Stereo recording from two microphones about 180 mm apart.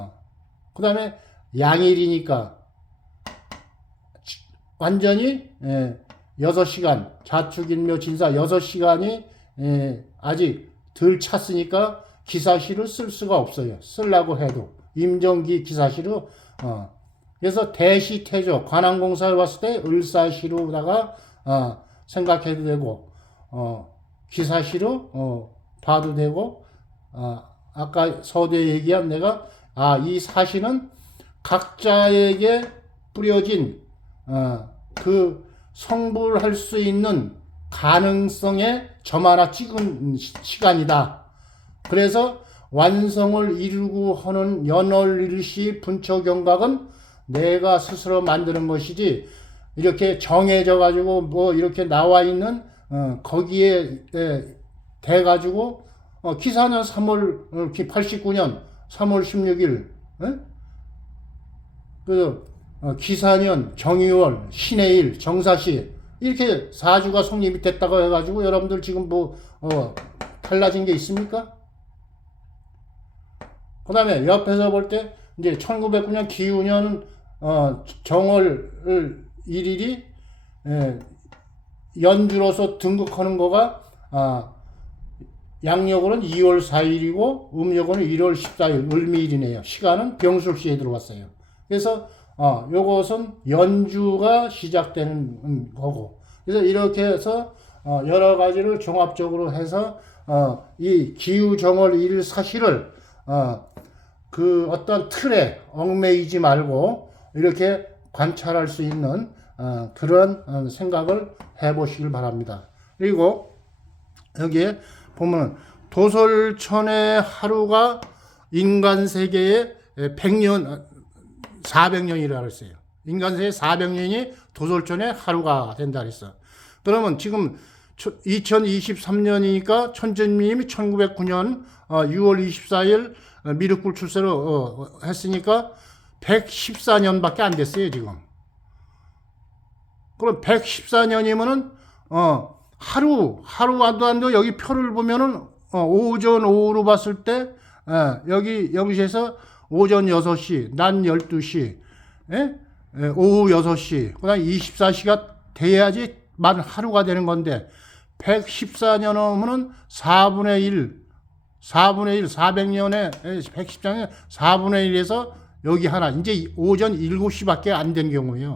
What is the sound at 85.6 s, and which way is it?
Speech, 30° left (ahead or behind).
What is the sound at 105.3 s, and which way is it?
Speech, 20° left (ahead or behind).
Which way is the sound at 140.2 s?
Centre (ahead or behind).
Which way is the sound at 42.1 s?
25° left (ahead or behind).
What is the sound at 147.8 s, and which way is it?
Speech, 5° left (ahead or behind).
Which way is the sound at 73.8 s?
30° left (ahead or behind).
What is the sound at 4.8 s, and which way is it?
Speech, 25° left (ahead or behind).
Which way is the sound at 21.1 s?
25° left (ahead or behind).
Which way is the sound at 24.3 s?
30° left (ahead or behind).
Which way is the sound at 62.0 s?
25° left (ahead or behind).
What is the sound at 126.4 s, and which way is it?
Speech, centre (ahead or behind).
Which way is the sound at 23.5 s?
30° left (ahead or behind).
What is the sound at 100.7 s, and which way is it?
Speech, 30° left (ahead or behind).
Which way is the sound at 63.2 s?
30° left (ahead or behind).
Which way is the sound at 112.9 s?
Centre (ahead or behind).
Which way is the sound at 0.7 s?
25° left (ahead or behind).